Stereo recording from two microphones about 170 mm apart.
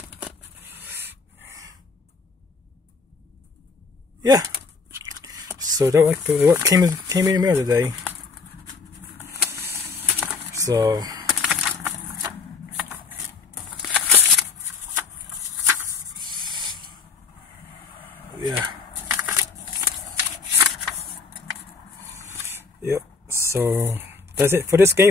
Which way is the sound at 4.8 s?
20° right (ahead or behind).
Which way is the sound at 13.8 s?
5° left (ahead or behind).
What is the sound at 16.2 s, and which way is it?
Spray, 25° right (ahead or behind).